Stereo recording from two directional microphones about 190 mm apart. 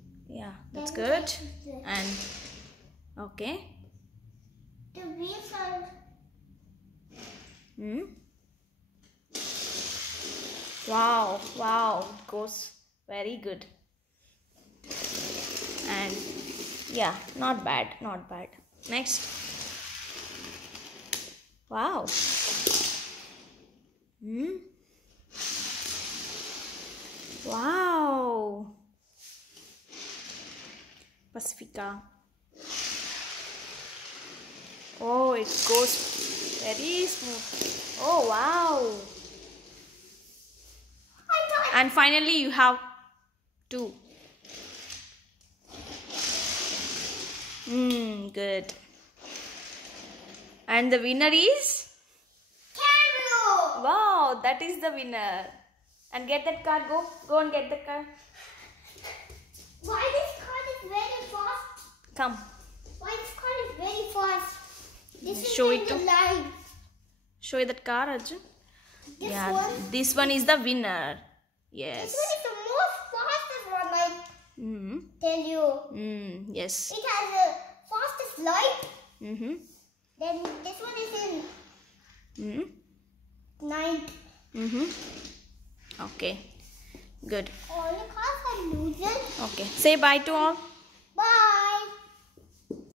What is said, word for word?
Yeah, that's good. And okay. The wheels are. Hmm. Wow! Wow! Goes very good. And yeah, not bad, not bad. Next. Wow. Hmm. Wow. Pacifica. Oh, it goes very smooth. Oh, wow. And finally, you have two. Hmm, good. And the winner is? Kangaroo! Wow, that is the winner. And get that car, go. Go and get the car. Why this car is very fast? Come. Why this car is very fast? This Show is it to line. Show you that car, Arjun. This yeah, one? This one is the winner. Yes. This one is the most fastest one, I mm-hmm. tell you. Mm, yes. It has the fastest light. Mm-hmm. Then this one is in mm-hmm. ninth. Mm-hmm. Okay. Good. All the cars are losers. Okay. Say bye to all. Bye.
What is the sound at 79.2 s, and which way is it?
A child's voice, 5° left (ahead or behind).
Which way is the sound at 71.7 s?
5° left (ahead or behind).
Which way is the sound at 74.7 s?
Centre (ahead or behind).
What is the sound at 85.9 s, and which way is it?
Speech, centre (ahead or behind).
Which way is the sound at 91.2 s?
15° left (ahead or behind).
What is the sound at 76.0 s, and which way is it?
A child's voice, 5° left (ahead or behind).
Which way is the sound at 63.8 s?
25° left (ahead or behind).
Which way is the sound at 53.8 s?
10° right (ahead or behind).